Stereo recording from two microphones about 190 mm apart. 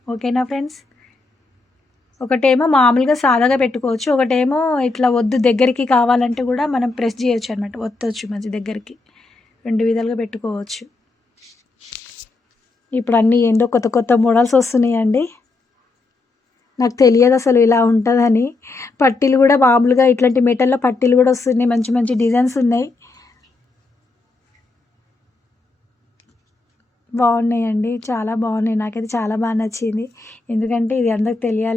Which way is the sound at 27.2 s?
15° left (ahead or behind).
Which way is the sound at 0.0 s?
5° left (ahead or behind).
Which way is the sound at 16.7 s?
20° left (ahead or behind).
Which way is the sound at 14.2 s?
Centre (ahead or behind).